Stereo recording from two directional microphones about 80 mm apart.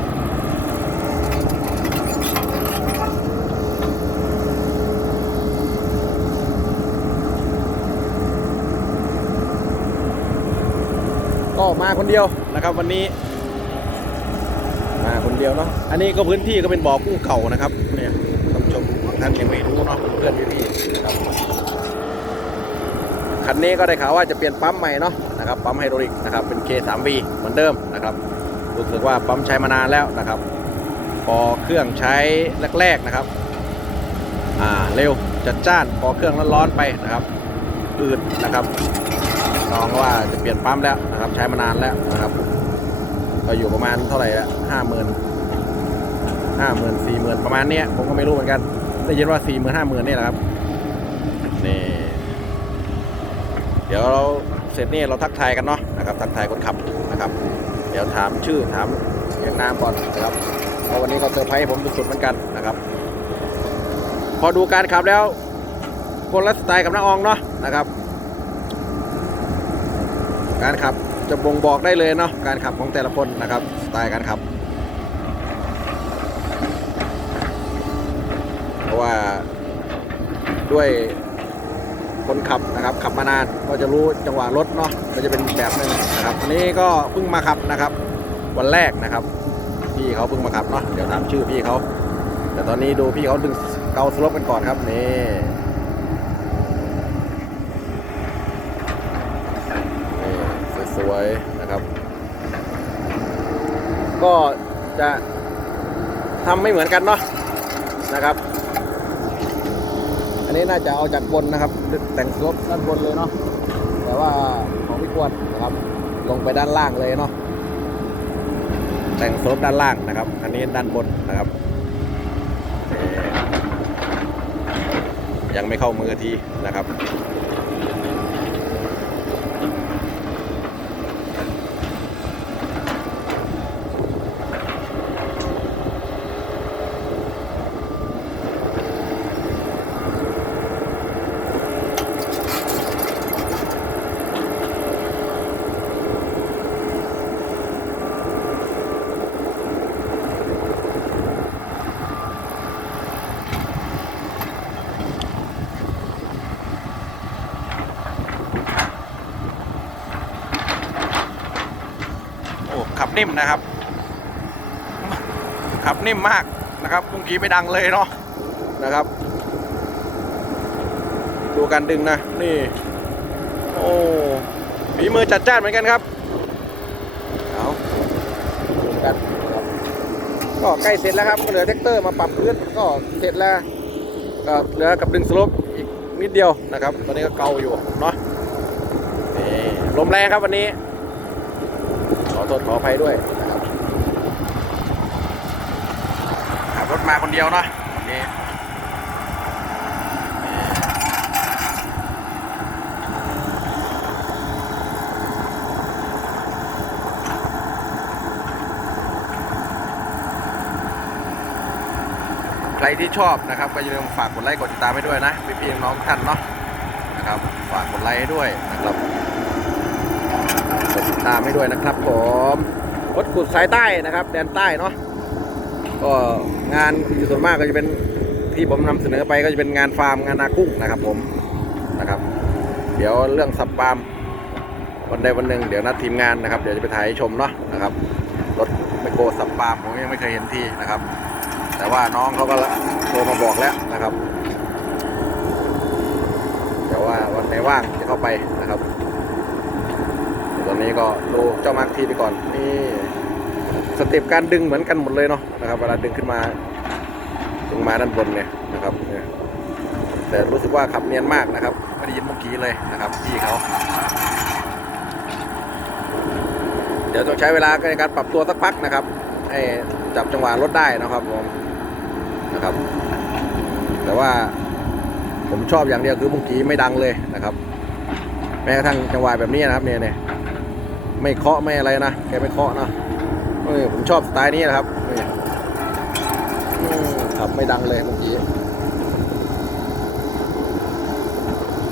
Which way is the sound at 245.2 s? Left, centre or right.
Right.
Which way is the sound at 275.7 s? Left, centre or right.
Right.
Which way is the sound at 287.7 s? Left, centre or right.
Left.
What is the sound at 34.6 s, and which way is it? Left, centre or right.
Speech, centre.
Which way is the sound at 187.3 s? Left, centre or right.
Centre.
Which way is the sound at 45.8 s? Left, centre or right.
Right.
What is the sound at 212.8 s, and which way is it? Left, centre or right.
Speech, right.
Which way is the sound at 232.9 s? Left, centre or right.
Right.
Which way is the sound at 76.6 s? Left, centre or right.
Right.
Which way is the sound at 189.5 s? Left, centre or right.
Centre.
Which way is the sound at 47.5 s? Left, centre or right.
Centre.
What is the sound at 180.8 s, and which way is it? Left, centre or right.
Speech, left.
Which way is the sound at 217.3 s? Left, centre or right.
Right.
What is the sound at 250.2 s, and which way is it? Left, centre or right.
Vehicle, right.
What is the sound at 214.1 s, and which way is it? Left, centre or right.
Speech, right.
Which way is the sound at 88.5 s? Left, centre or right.
Centre.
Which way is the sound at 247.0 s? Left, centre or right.
Right.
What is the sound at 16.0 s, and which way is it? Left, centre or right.
Speech, centre.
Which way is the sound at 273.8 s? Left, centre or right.
Right.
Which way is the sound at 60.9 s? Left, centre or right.
Right.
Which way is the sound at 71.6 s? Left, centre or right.
Centre.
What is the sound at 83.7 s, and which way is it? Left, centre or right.
Speech, right.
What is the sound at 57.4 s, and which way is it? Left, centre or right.
Vehicle, right.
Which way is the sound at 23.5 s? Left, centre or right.
Left.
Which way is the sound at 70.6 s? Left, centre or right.
Centre.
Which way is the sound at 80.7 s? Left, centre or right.
Centre.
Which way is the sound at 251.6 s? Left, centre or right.
Right.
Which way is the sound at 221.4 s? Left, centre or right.
Centre.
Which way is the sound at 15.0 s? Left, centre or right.
Right.